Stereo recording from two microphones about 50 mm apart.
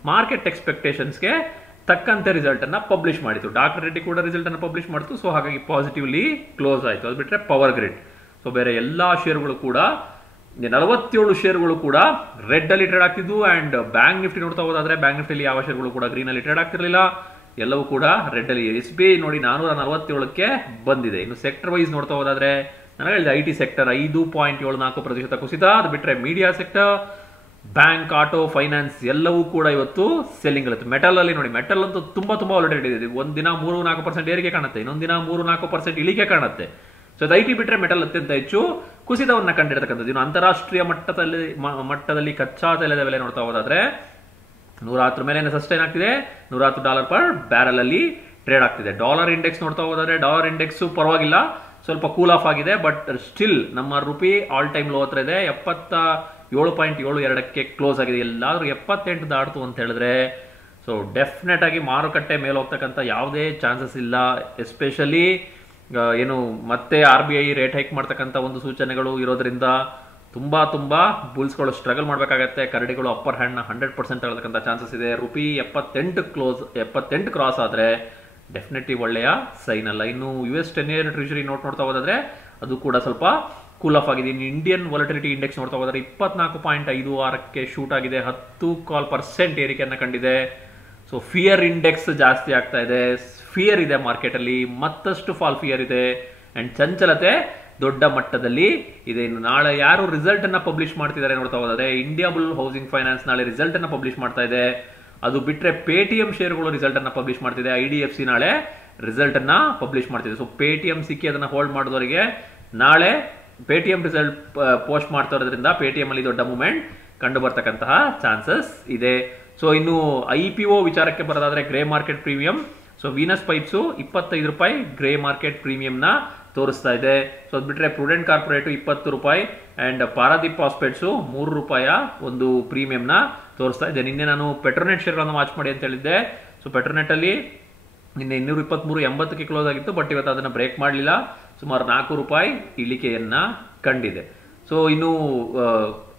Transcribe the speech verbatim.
Market ಎಕ್ಸ್ಪೆಕ್ಟೇಷನ್ಸ್ಗೆ ತಕ್ಕಂತೆ result ಅನ್ನ publish ಮಾಡಿತು. ಡಾಕ್ಟರ್ ರೆಡ್ಡಿ ಕೂಡ ರಿಸಲ್ಟ್ ಅನ್ನು ಪಬ್ಲಿಷ್ ಮಾಡಿತು. ಸೊ ಹಾಗಾಗಿ ಪಾಸಿಟಿವ್ಲಿ ಕ್ಲೋಸ್ ಆಯಿತು. ಅದು ಬಿಟ್ಟರೆ ಪವರ್ ಗ್ರಿಡ್, ಸೊ ಬೇರೆ ಎಲ್ಲ ಶೇರ್ಗಳು ಕೂಡ ನಲವತ್ತೇಳು ಶೇರ್ಗಳು ಕೂಡ ರೆಡ್ ಅಲ್ಲಿ ಟ್ರೇಡ್ ಆಗ್ತಿದ್ವು. ಅಂಡ್ ಬ್ಯಾಂಕ್ ನಿಫ್ಟಿ ನೋಡ್ತಾ ಹೋದಾದ್ರೆ ಬ್ಯಾಂಕ್ ನಿಫ್ಟಿಲಿ ಯಾವ ಶೇರ್ಗಳು ಕೂಡ ಗ್ರೀನ್ ಅಲ್ಲಿ ಟ್ರೇಡ್ ಆಗ್ತಿರಲಿಲ್ಲ, ಎಲ್ಲವೂ ಕೂಡ ರೆಡ್ ಅಲ್ಲಿ. ಎಸ್ ಬಿ ಐ ನೋಡಿ ನಾನೂರ ನಲವತ್ತೇಳಕ್ಕೆ ಬಂದಿದೆ. ಇನ್ನು ಸೆಕ್ಟರ್ ವೈಸ್ ನೋಡ್ತಾ ಹೋದಾದ್ರೆ ನಾನು ಹೇಳಿದೆ ಐ ಟಿ ಸೆಕ್ಟರ್ ಐದು ಪಾಯಿಂಟ್ ಏಳು ನಾಲ್ಕು ಪ್ರತಿಶತ ಕುಸಿತ. ಅದು ಬಿಟ್ಟರೆ media sector, bank, auto, finance ಎಲ್ಲವೂ ಕೂಡ ಇವತ್ತು ಸೆಲ್ಲಿಂಗ್ ಇರುತ್ತೆ. ಮೆಟಲ್ ಅಲ್ಲಿ ನೋಡಿ, ಮೆಟಲ್ ಅಂತೂ ತುಂಬಾ ತುಂಬಾ ವಾಲಟೈಲ್ ಇದೆ. ಒಂದಿನ ಮೂರು ನಾಲ್ಕು ಪರ್ಸೆಂಟ್ ಏರಿಕೆ ಕಾಣುತ್ತೆ, ಇನ್ನೊಂದು ದಿನ ಮೂರು ನಾಲ್ಕು ಪರ್ಸೆಂಟ್ ಇಳಿಕೆ ಕಾಣುತ್ತೆ. ಸೊ ಅದು ಐ ಟಿ ಬಿಟ್ಟರೆ ಮೆಟಲ್ ಅತ್ಯಂತ ಹೆಚ್ಚು ಕುಸಿತವನ್ನ ಕಂಡಿರ್ತಕ್ಕಂಥದ್ದು. ಇನ್ನು ಅಂತಾರಾಷ್ಟ್ರೀಯ ಮಟ್ಟದಲ್ಲಿ ಮಟ್ಟದಲ್ಲಿ ಕಚ್ಚಾ ತೈಲದ ಬೆಲೆ ನೋಡ್ತಾ ಹೋದಾದ್ರೆ ನೂರ ಹತ್ತರ ಮೇಲೆ ಸಸ್ಟೈನ್ ಆಗ್ತಿದೆ. ನೂರ ಹತ್ತು ಡಾಲರ್ ಪರ್ ಬ್ಯಾರಲ್ ಅಲ್ಲಿ ಟ್ರೇಡ್ ಆಗ್ತಿದೆ. ಡಾಲರ್ ಇಂಡೆಕ್ಸ್ ನೋಡ್ತಾ ಹೋದಾದ್ರೆ ಡಾಲರ್ ಇಂಡೆಕ್ಸ್ ಪರವಾಗಿಲ್ಲ, ಸ್ವಲ್ಪ ಕೂಲ್ ಆಫ್ ಆಗಿದೆ. ಬಟ್ ಸ್ಟಿಲ್ ನಮ್ಮ ರುಪಿ ಆಲ್ ಟೈಮ್ ಲೋ ಹತ್ರ ಇದೆ, ಎಪ್ಪತ್ತ ಏಳು ಪಾಯಿಂಟ್ ಏಳು ಎರಡಕ್ಕೆ ಕ್ಲೋಸ್ ಆಗಿದೆ. ಎಲ್ಲಾದ್ರೂ ಎಪ್ಪತ್ತೆಂಟು ದಾಟ್ತು ಅಂತ ಹೇಳಿದ್ರೆ ಸೊ ಡೆಫಿನೆಟ್ ಆಗಿ ಮಾರುಕಟ್ಟೆ ಮೇಲೆ ಹೋಗ್ತಕ್ಕಂಥ ಯಾವುದೇ ಚಾನ್ಸಸ್ ಇಲ್ಲ. ಎಸ್ಪೆಷಲಿ ಏನು ಮತ್ತೆ R B I rate hike ಮಾಡ್ತಕ್ಕಂಥ ಒಂದು ಸೂಚನೆಗಳು ಇರೋದ್ರಿಂದ ತುಂಬಾ ತುಂಬಾ ಬುಲ್ಸ್ಗಳು ಸ್ಟ್ರಗಲ್ ಮಾಡಬೇಕಾಗತ್ತೆ. ಕರಡಿಗಳು ಅಪ್ಪರ್ ಹ್ಯಾಂಡ್ನ ಹಂಡ್ರೆಡ್ ಪರ್ಸೆಂಟ್ ಆಗತಕ್ಕಂಥ ಚಾನ್ಸಸ್ ಇದೆ. ರುಪಿ ಎಪ್ಪತ್ತೆಂಟು ಕ್ಲೋಸ್ ಎಪ್ಪತ್ತೆಂಟು ಕ್ರಾಸ್ ಆದರೆ ಡೆಫಿನೆಟ್ಲಿ ಒಳ್ಳೆಯ ಸೈನ್ ಅಲ್ಲ. ಇನ್ನು U S ten year treasury note ನೋಡ್ತಾ ಹೋದಾದ್ರೆ ಅದು ಕೂಡ ಸ್ವಲ್ಪ ಕೂಲ್ ಆಫ್ ಆಗಿದೆ. ಇನ್ನು ಇಂಡಿಯನ್ ವಾಲಟಿಲಿಟಿ ಇಂಡೆಕ್ಸ್ ನೋಡ್ತಾ ಹೋದರೆ ಇಪ್ಪತ್ನಾಲ್ಕು ಪಾಯಿಂಟ್ ಐದು ಆರಕ್ಕೆ ಶೂಟ್ ಆಗಿದೆ, ಹತ್ತು ಕಾಲ್ ಪರ್ಸೆಂಟ್ ಏರಿಕೆಯನ್ನು ಕಂಡಿದೆ. ಸೊ ಫಿಯರ್ ಇಂಡೆಕ್ಸ್ ಜಾಸ್ತಿ ಆಗ್ತಾ ಇದೆ, ಫಿಯರ್ ಇದೆ ಮಾರ್ಕೆಟಲ್ಲಿ, ಮತ್ತಷ್ಟು ಫಾಲ್ ಫಿಯರ್ ಇದೆ ಅಂಡ್ ಚಂಚಲತೆ ದೊಡ್ಡ ಮಟ್ಟದಲ್ಲಿ ಇದೆ. ಇನ್ನು ನಾಳೆ ಯಾರು ರಿಸಲ್ಟ್ ಅನ್ನ ಪಬ್ಲಿಷ್ ಮಾಡ್ತಿದ್ದಾರೆ ನೋಡ್ತಾ ಹೋದರೆ ಇಂಡಿಯಾ ಬುಲ್ ಹೌಸಿಂಗ್ ಫೈನಾನ್ಸ್ ನಾಳೆ ರಿಸಲ್ಟ್ ಅನ್ನ ಪಬ್ಲಿಷ್ ಮಾಡ್ತಾ ಇದೆ. ಅದು ಬಿಟ್ಟರೆ ಪೇಟಿಎಂ ಶೇರ್ಗಳು ರಿಸಲ್ಟ್ ಅನ್ನ ಪಬ್ಲಿಷ್ ಮಾಡ್ತಿದೆ. ಐ ಡಿ ಎಫ್ ಸಿ ನಾಳೆ ರಿಸಲ್ಟ್ ಅನ್ನ ಪಬ್ಲಿಷ್ ಮಾಡ್ತಿದೆ. ಸೊ ಪೇಟಿಎಂ ಸಿಕ್ಕಿ ಅದನ್ನ ಹೋಲ್ಡ್ ಮಾಡಿದವರಿಗೆ ನಾಳೆ ಪೇಟಿಎಂ ರಿಸಲ್ಟ್ ಪೋಸ್ಟ್ ಮಾಡ್ತಾ ಇರೋದ್ರಿಂದ ಪೇಟಿಎಂ ಅಲ್ಲಿ ದೊಡ್ಡ ಮೂವ್ಮೆಂಟ್ ಕಂಡು ಬರ್ತಕ್ಕಂತಹ ಚಾನ್ಸಸ್ ಇದೆ. ಸೊ ಇನ್ನು ಐ ಪಿ ಒ ವಿಚಾರಕ್ಕೆ ಬರೋದಾದ್ರೆ grey market premium, so Venus pipes ಇಪ್ಪತ್ತೈದು ರೂಪಾಯಿ ಗ್ರೇ ಮಾರ್ಕೆಟ್ ಪ್ರೀಮಿಯಂನ ತೋರಿಸ್ತಾ ಇದೆ. ಸೊ ಅದು ಬಿಟ್ಟರೆ ಪ್ರುಡೆಂಟ್ ಕಾರ್ಪೊರೇಟ್ ಇಪ್ಪತ್ತು ರೂಪಾಯಿ ಅಂಡ್ ಪಾರಾದೀಪ್ ಫಾಸ್ಫೇಟ್ಸ್ ಮೂರು ರೂಪಾಯ ಒಂದು ಪ್ರೀಮಿಯಂನ ತೋರಿಸ್ತಾ ಇದೆ. ನಿನ್ನೆ ನಾನು ಪೆಟ್ರೋನೆಟ್ ಶೇರ್ಗಳನ್ನು ವಾಚ್ ಮಾಡಿ ಅಂತ ಹೇಳಿದ್ದೆ. ಸೊ ಪೆಟ್ರೋನೆಟ್ ಅಲ್ಲಿ ನಿನ್ನೆ ಇನ್ನೂರ ಇಪ್ಪತ್ಮೂರು ಎಂಬತ್ತಕ್ಕೆ ಕ್ಲೋಸ್ ಆಗಿತ್ತು, ಬಟ್ ಇವತ್ತು ಅದನ್ನು ಬ್ರೇಕ್ ಮಾಡಲಿಲ್ಲ, ಸುಮಾರು ನಾಲ್ಕು ರೂಪಾಯಿ ಇಳಿಕೆಯನ್ನ ಕಂಡಿದೆ. ಸೊ ಇನ್ನು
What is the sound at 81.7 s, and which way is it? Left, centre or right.
Speech, left.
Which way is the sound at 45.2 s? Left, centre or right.
Centre.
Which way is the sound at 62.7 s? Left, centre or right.
Centre.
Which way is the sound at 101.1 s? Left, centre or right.
Left.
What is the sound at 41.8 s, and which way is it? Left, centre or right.
Speech, centre.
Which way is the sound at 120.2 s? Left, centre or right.
Centre.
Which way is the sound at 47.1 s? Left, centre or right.
Centre.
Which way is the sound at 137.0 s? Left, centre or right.
Centre.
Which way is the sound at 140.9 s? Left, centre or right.
Left.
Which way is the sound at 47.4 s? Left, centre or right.
Left.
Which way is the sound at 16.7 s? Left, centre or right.
Centre.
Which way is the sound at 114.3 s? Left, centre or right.
Left.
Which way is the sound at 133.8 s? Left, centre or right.
Left.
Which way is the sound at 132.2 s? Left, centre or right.
Left.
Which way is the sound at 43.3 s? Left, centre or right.
Left.